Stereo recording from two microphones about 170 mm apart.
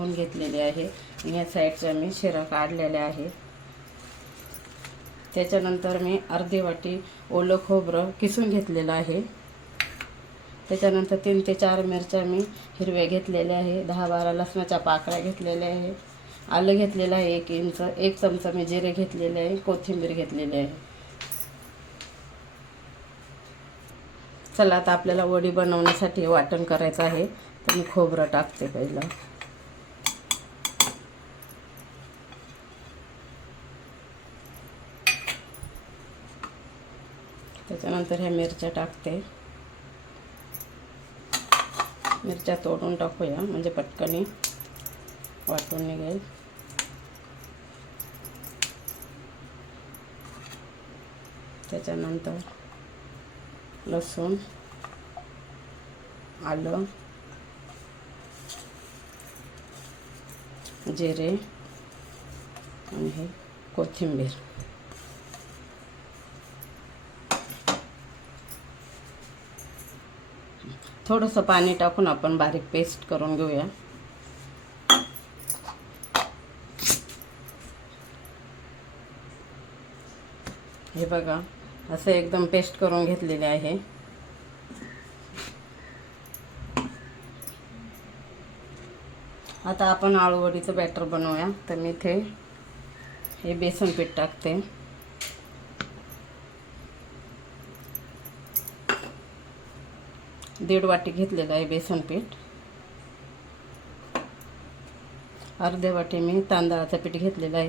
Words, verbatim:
घेतलेले आहे. या साईडच्या मी शिरा काढलेल्या आहे. त्याच्यानंतर मी अर्धी वाटी ओलं खोबरं किसून घेतलेलं आहे. त्याच्यानंतर तीन ते चार मिरच्या मी हिरव्या घेतलेल्या आहे. दहा बारा लसणाच्या पाकळ्या घेतलेल्या आहे. आलं घेतलेलं आहे एक इंच. एक चमचा मी जिरे घेतलेले आहे. कोथिंबीर घेतलेली आहे. चला आता आपल्याला वडी बनवण्यासाठी वाटण करायचं आहे. तर मी खोबरं टाकते पहिलं. त्याच्यानंतर ह्या मिरच्या टाकते. मिरच्या तोडून टाकूया म्हणजे पटकन वाटून निघेल. त्याच्यानंतर लसूण, आलं, जिरे आणि हे कोथिंबीर. थोडंसं पाणी टाकून आपण बारीक पेस्ट करून घेऊया. हे बघा असं एकदम पेस्ट करून घेतलेले आहे. आता आपण आळूवडीचं बॅटर बनवूया. तर मी इथे हे बेसन पीठ टाकते. दीड वाटी घेतलेलं आहे बेसन पीठ. अर्धे वाटी मी तांदळाचं पीठ घेतलेलं आहे.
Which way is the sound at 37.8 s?
30° right (ahead or behind).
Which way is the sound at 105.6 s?
35° right (ahead or behind).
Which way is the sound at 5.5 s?
35° right (ahead or behind).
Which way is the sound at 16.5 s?
35° right (ahead or behind).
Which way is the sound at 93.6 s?
35° right (ahead or behind).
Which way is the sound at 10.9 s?
35° right (ahead or behind).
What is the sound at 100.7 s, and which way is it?
A woman's voice, 35° right (ahead or behind).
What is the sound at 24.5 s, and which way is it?
Speech, 35° right (ahead or behind).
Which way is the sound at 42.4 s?
30° right (ahead or behind).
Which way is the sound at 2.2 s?
25° right (ahead or behind).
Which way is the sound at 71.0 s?
30° right (ahead or behind).